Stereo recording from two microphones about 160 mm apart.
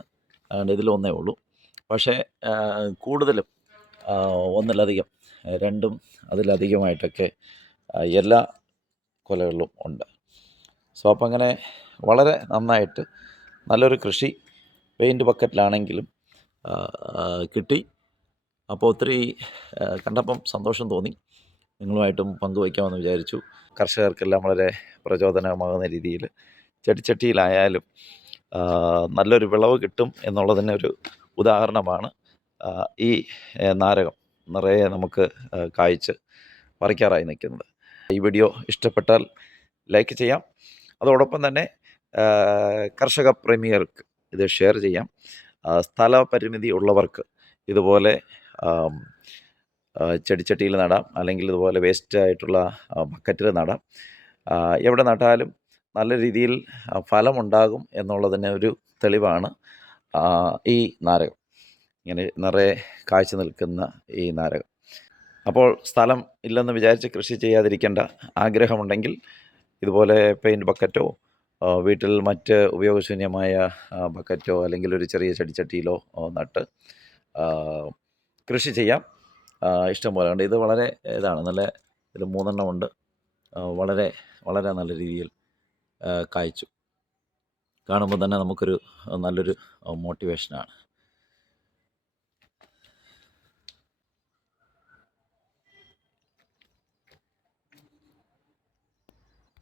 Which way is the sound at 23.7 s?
20° right (ahead or behind).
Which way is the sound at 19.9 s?
30° right (ahead or behind).